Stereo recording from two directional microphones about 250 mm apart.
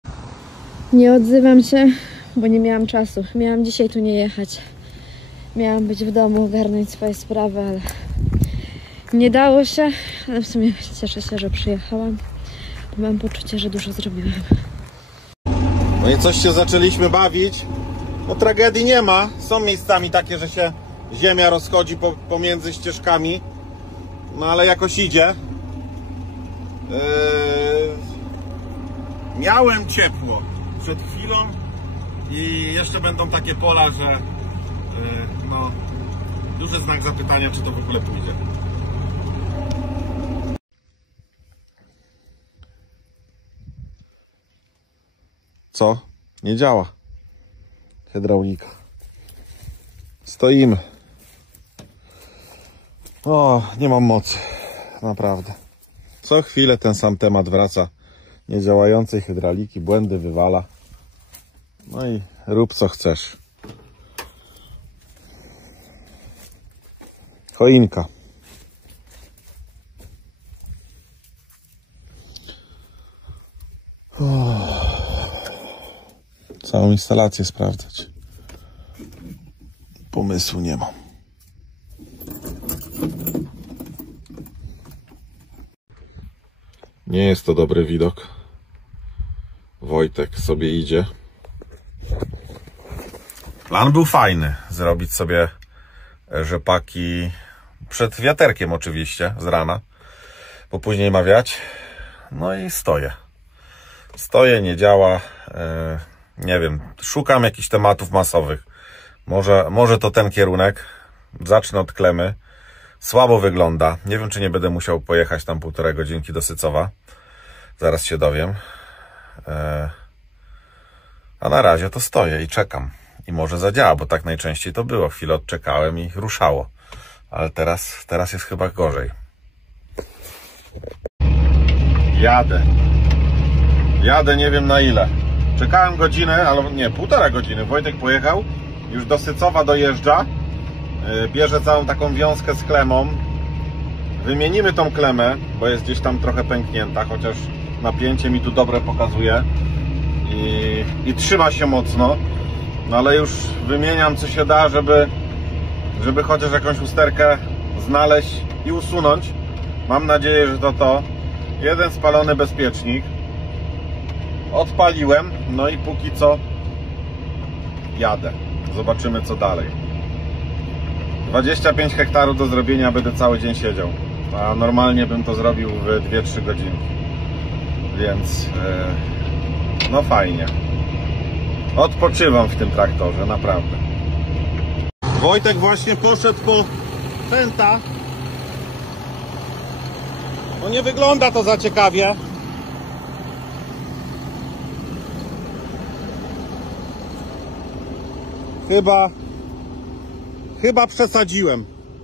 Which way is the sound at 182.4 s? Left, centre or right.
Centre.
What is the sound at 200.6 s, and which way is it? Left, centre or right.
Speech, centre.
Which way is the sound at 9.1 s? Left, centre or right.
Centre.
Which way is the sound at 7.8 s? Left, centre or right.
Centre.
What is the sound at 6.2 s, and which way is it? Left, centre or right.
Speech, left.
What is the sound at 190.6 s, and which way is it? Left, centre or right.
Speech, left.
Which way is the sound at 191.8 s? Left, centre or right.
Left.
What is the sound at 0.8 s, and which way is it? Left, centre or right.
Speech, centre.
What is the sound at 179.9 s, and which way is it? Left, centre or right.
Speech, centre.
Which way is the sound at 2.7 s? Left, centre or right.
Right.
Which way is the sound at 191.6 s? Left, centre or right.
Centre.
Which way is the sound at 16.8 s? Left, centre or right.
Centre.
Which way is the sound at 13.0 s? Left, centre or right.
Centre.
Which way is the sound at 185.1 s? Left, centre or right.
Centre.